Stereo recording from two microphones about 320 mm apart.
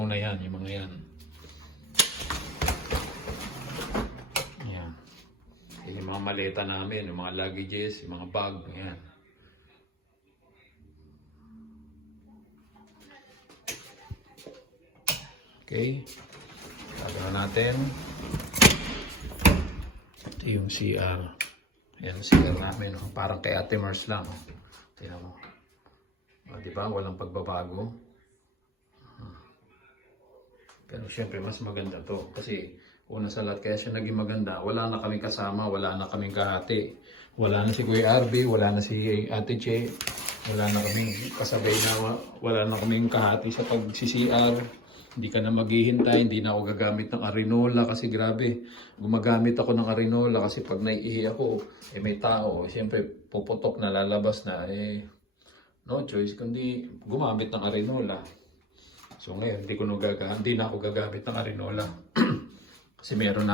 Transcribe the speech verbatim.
na yan, yung mga yan. Yan. Yung mga maleta namin, yung mga luggages, yung mga bag, yan. Okay. Gagawin natin. Ito yung C R. Yan, C R namin. Oh. Parang kay Ate Mars lang. Oh. Tingnan mo. O, diba? Walang pagbabago. Pero syempre, mas maganda to. Kasi, una sa lahat, kaya siya naging maganda. Wala na kaming kasama, wala na kaming kahati. Wala na si Kuya Arby, wala na si Ate Che. Wala na kaming kasabay na, wala na kaming kahati sa pag-C R. Hindi ka na maghihintay, hindi na ako gagamit ng Arinola kasi grabe. Gumagamit ako ng Arinola kasi pag naiihi ako, eh may tao. Siyempre, puputok na, lalabas na. Eh, no choice, kundi gumamit ng Arinola. So ngayon, hindi ko na, gaga, hindi na ako gagamit ng Arinola. Kasi meron na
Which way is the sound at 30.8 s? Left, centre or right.
Centre.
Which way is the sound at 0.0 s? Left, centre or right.
Centre.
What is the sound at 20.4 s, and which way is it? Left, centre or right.
Speech, left.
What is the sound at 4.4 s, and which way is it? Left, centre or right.
Mechanisms, centre.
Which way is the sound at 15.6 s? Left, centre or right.
Centre.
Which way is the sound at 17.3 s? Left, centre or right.
Centre.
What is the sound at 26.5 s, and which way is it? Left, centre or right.
Speech, centre.